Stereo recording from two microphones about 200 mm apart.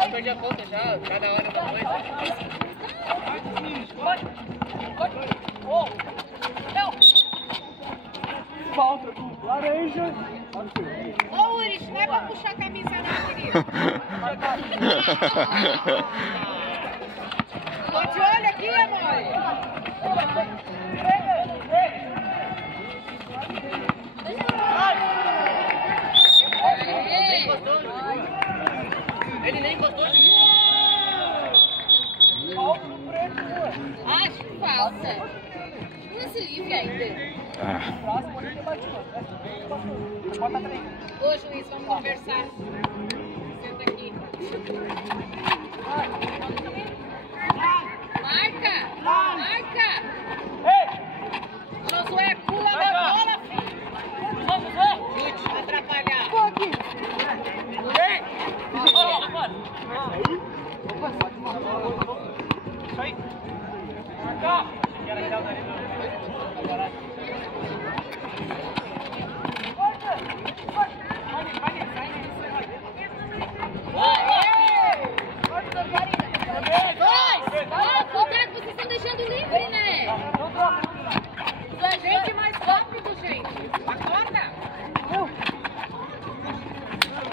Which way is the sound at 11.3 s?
40° right (ahead or behind).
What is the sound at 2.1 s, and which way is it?
Speech, centre (ahead or behind).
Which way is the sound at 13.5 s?
Centre (ahead or behind).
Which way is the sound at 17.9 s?
45° right (ahead or behind).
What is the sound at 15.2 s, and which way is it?
Speech, centre (ahead or behind).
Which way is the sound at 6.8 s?
5° right (ahead or behind).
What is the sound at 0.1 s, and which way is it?
Speech, 60° right (ahead or behind).